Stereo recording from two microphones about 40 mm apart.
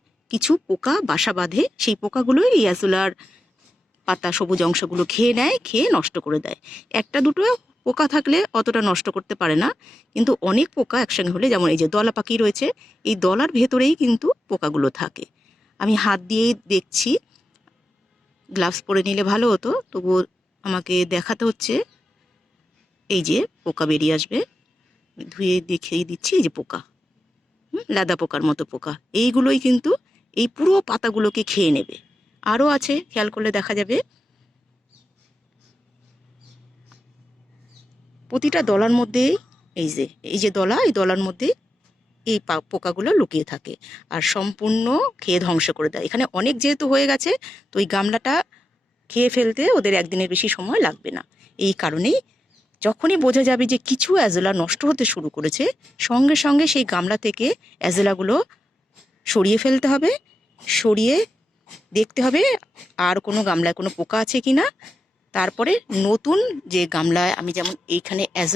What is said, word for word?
কিছু পোকা বাসা বাঁধে, সেই পোকাগুলোই এই অ্যাজোলার পাতা সবুজ অংশগুলো খেয়ে নেয়, খেয়ে নষ্ট করে দেয়। একটা দুটো পোকা থাকলে অতটা নষ্ট করতে পারে না, কিন্তু অনেক পোকা একসঙ্গে হলে, যেমন এই যে দলা পাখি রয়েছে, এই দলার ভেতরেই কিন্তু পোকাগুলো থাকে। আমি হাত দিয়েই দেখছি, গ্লাভস পরে নিলে ভালো হতো, তবুও আমাকে দেখাতে হচ্ছে। এই যে পোকা বেরিয়ে আসবে, ধুয়ে দেখিয়ে দিচ্ছি। এই যে পোকা, লাদা পোকার মতো পোকা, এইগুলোই কিন্তু এই পুরো পাতাগুলোকে খেয়ে নেবে। আরও আছে, খেয়াল করলে দেখা যাবে প্রতিটা দলার মধ্যেই এই যে এই যে দলা, এই দলার মধ্যে এই পোকাগুলো লুকিয়ে থাকে আর সম্পূর্ণ খেয়ে ধ্বংস করে দেয়। এখানে অনেক যেহেতু হয়ে গেছে, তো এই গামলাটা খেয়ে ফেলতে ওদের একদিনের বেশি সময় লাগবে না। এই কারণেই যখনই বোঝা যাবে যে কিছু অ্যাজোলা নষ্ট হতে শুরু করেছে, সঙ্গে সঙ্গে সেই গামলা থেকে অ্যাজোলাগুলো সরিয়ে ফেলতে হবে। সরিয়ে দেখতে হবে আর কোনো গামলায় কোনো পোকা আছে কিনা, তারপরে নতুন যে গামলায় আমি যেমন এইখানে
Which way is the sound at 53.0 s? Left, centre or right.
Right.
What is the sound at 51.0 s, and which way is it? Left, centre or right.
Speech, right.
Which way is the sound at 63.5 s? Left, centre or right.
Centre.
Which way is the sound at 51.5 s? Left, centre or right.
Centre.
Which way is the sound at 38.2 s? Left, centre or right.
Centre.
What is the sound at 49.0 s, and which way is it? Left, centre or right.
Speech, right.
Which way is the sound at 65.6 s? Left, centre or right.
Centre.